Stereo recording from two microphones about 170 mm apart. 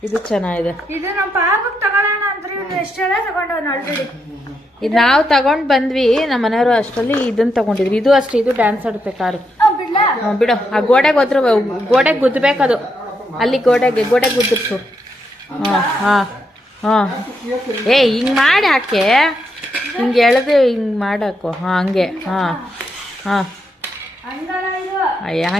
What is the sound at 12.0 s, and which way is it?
A woman's voice, 10° right (ahead or behind).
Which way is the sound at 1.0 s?
15° right (ahead or behind).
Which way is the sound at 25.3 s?
Centre (ahead or behind).